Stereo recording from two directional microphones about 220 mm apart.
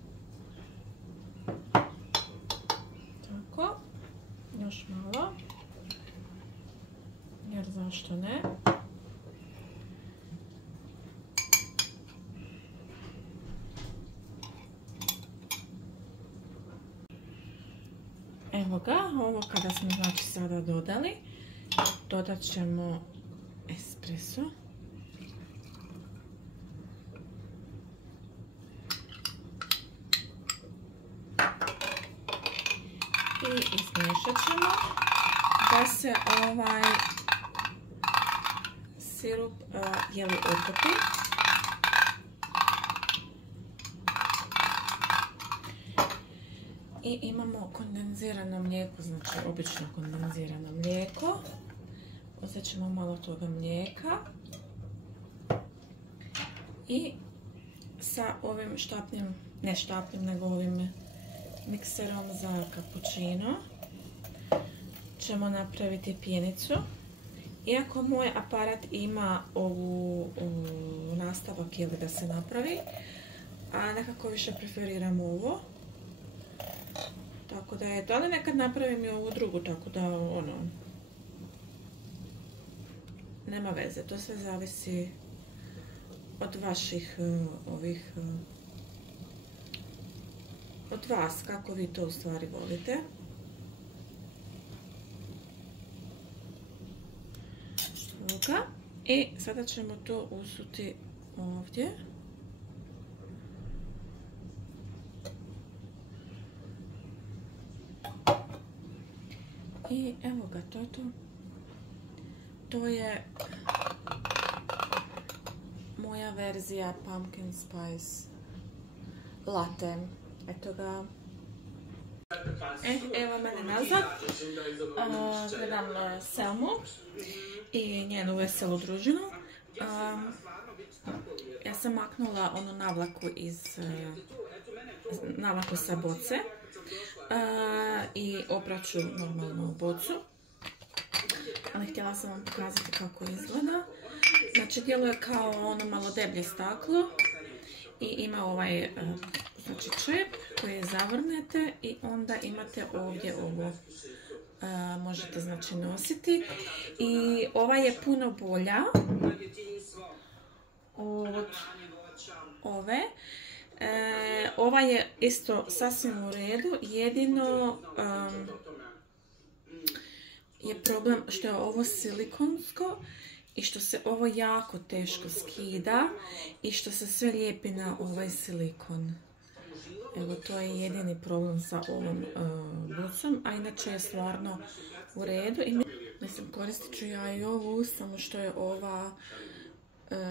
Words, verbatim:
Tako, još malo, jer zašto ne? Evo ga, ovo kada smo znači sada dodali, dodat ćemo espresso. I izmiješat ćemo da se ovaj sirup uh, jeli otopi. I imamo kondenzirano mlijeko, znači obično kondenzirano mlijeko. Uzet ćemo malo toga mlijeka i sa ovim štapnim, ne štapnim, nego ovim mikserom za kapućino ćemo napraviti pjenicu. Iako moj aparat ima ovu, ovu nastavak ili da se napravi, a nekako više preferiram ovo. Tako da je, ali nekad napravim i ovu drugu, tako da ono, nema veze, to sve zavisi od vaših ovih, od vas, kako vi to u stvari volite. Ovoga. I sada ćemo to usuti ovdje. I evo ga, to je to. To je moja verzija pumpkin spice latte. Eto ga. E, evo mene nazad. Uh, gledam uh, Selmu i njenu veselu družinu. Uh, ja sam maknula onu navlaku iz uh, navlaku sa boce. Uh, i opraću normalno u bocu, ali htjela sam vam pokazati kako izgleda. Znači djeluje kao ono malo deblje staklo i ima ovaj uh, znači čep koji zavrnete i onda imate ovdje ovo uh, možete znači nositi i ova je puno bolja od ove. E, ova je isto sasvim u redu, jedino um, je problem što je ovo silikonsko i što se ovo jako teško skida i što se sve lijepi na ovaj silikon. Evo, to je jedini problem sa ovom uh, bucom, a inače je stvarno u redu. I mislim, koristit ću ja i ovu, samo što je ova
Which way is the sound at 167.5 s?
50° right (ahead or behind).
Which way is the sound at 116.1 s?
40° right (ahead or behind).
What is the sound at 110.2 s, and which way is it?
A woman's voice, 30° right (ahead or behind).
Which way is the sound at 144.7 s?
45° right (ahead or behind).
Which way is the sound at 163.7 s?
50° right (ahead or behind).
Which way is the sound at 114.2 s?
Centre (ahead or behind).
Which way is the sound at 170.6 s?
45° right (ahead or behind).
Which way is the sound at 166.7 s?
50° right (ahead or behind).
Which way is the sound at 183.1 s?
50° right (ahead or behind).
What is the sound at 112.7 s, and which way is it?
A woman's voice, 50° right (ahead or behind).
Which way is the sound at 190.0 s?
45° right (ahead or behind).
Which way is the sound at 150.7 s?
50° right (ahead or behind).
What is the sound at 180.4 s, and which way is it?
Speech, 50° right (ahead or behind).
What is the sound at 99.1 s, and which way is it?
A woman's voice, 45° right (ahead or behind).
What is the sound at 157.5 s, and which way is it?
Speech, 45° right (ahead or behind).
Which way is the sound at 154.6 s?
50° right (ahead or behind).